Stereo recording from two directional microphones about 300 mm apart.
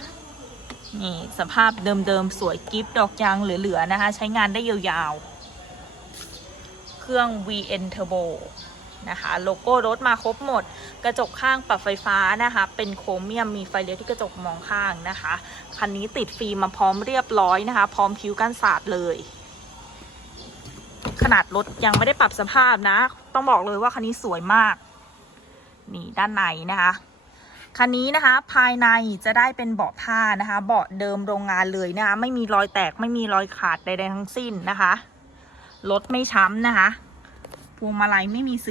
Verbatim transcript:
นี่สภาพเดิมๆสวยกิฟต์ดอกยางเหลือๆนะคะใช้งานได้ยาวๆเครื่อง วี เอ็น Turbo นะคะโลโก้รถมาครบหมดกระจกข้างปรับไฟฟ้านะคะเป็นโครเมียมมีไฟเลี้ยวที่กระจกมองข้างนะคะคันนี้ติดฟิล์มมาพร้อมเรียบร้อยนะคะพร้อมคิ้วกันสาดเลยขนาดรถยังไม่ได้ปรับสภาพนะต้องบอกเลยว่าคันนี้สวยมากนี่ด้านในนะคะคันนี้นะคะภายในจะได้เป็นเบาะผ้านะคะเบาะเดิมโรงงานเลยนะคะไม่มีรอยแตกไม่มีรอยขาดใดๆทั้งสิ้นนะคะรถไม่ช้ำนะคะพวงมาลัยไม่มี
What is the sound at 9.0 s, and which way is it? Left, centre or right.
A woman's voice, centre.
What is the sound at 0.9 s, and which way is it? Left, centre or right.
A woman's voice, centre.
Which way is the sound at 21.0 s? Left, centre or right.
Centre.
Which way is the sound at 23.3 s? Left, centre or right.
Centre.